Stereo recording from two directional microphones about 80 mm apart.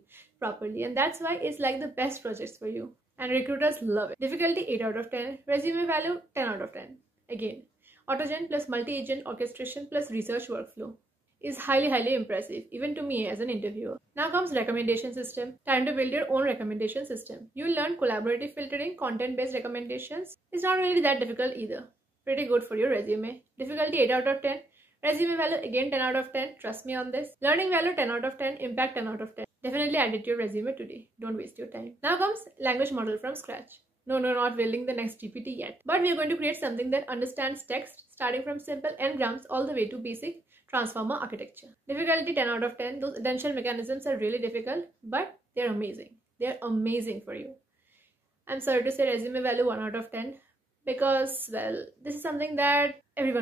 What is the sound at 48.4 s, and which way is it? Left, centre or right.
A woman's voice, right.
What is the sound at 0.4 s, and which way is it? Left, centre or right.
A woman's voice, right.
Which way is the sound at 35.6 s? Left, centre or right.
Right.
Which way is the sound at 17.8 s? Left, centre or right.
Right.